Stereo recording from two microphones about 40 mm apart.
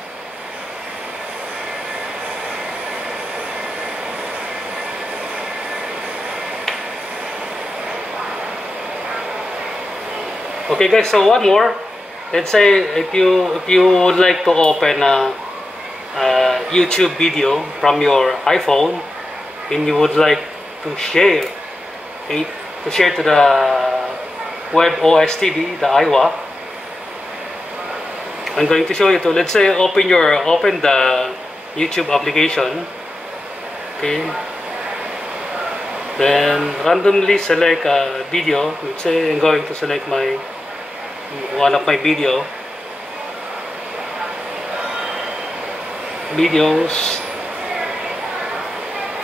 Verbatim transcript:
Okay guys, so one more. Let's say if you if you would like to open a, a YouTube video from your iPhone and you would like to share it to share to the WebOS T V, the I W A, I'm going to show you to. Let's say open your open the YouTube application. Okay. Then randomly select a video. Let's say I'm going to select my one of my video videos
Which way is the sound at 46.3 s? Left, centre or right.
Centre.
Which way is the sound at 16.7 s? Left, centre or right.
Centre.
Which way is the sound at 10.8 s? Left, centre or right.
Centre.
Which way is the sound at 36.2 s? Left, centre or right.
Centre.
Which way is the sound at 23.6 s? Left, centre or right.
Centre.